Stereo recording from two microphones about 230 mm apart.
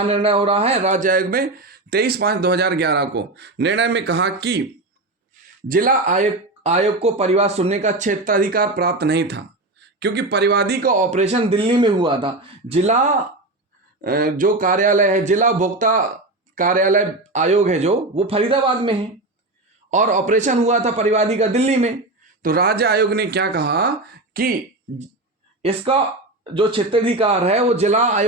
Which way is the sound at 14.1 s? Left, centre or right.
Right.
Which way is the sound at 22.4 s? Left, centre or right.
Right.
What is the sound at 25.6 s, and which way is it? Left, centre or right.
Speech, right.